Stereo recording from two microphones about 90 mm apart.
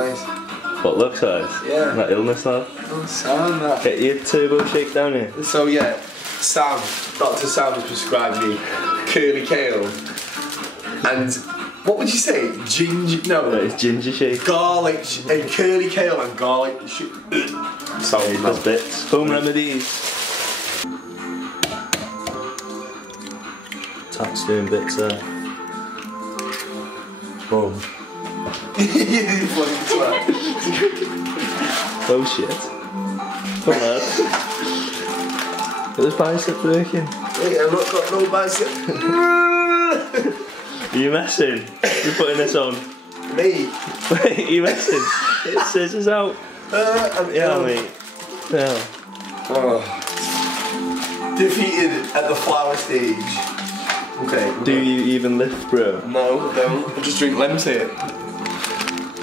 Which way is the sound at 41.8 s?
5° left (ahead or behind).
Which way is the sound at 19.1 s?
10° left (ahead or behind).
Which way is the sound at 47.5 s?
10° right (ahead or behind).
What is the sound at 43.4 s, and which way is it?
Speech, centre (ahead or behind).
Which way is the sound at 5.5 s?
10° left (ahead or behind).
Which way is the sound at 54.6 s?
10° left (ahead or behind).